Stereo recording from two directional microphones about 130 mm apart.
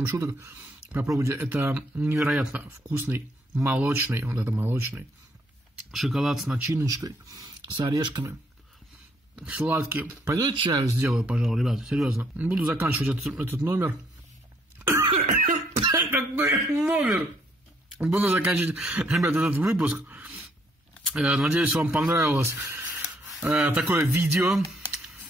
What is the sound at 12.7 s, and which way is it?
A man's voice, 15° right (ahead or behind).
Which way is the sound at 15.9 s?
20° right (ahead or behind).